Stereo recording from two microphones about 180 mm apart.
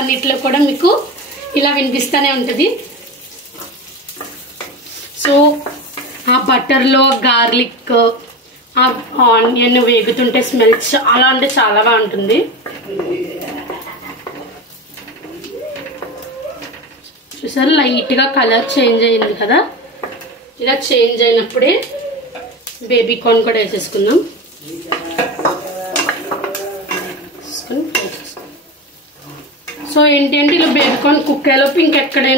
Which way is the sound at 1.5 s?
60° left (ahead or behind).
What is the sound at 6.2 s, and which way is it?
Speech, 70° left (ahead or behind).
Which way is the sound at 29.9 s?
85° left.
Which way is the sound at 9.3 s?
75° left (ahead or behind).